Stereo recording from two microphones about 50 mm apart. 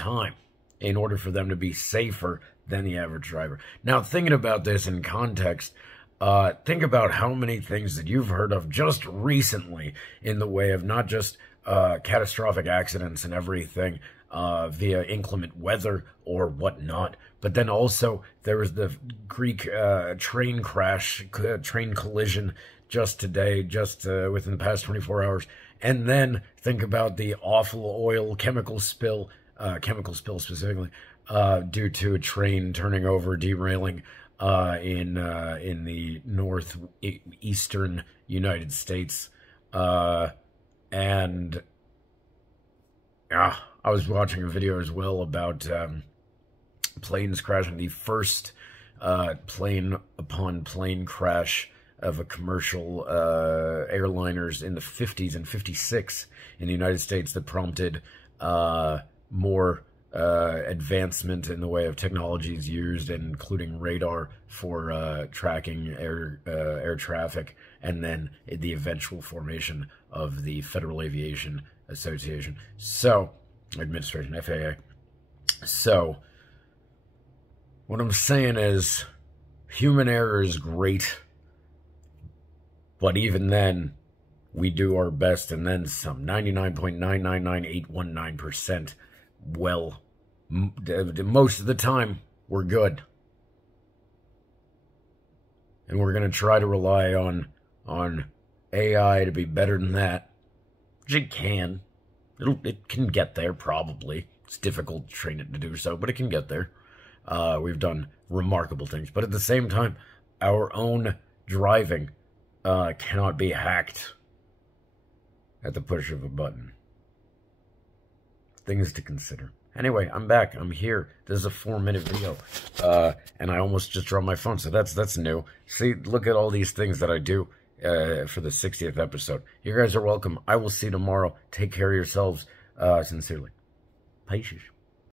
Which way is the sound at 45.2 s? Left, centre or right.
Centre.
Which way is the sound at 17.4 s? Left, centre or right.
Left.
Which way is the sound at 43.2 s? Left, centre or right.
Left.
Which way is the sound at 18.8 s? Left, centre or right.
Left.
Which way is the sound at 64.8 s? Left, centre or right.
Left.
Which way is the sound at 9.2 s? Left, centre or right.
Left.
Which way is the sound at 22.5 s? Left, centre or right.
Centre.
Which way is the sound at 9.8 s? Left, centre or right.
Left.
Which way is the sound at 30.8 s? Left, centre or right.
Left.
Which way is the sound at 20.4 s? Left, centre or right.
Left.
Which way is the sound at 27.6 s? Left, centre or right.
Centre.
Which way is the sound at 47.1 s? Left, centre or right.
Left.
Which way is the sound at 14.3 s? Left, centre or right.
Left.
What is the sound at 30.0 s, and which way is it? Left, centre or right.
Speech, left.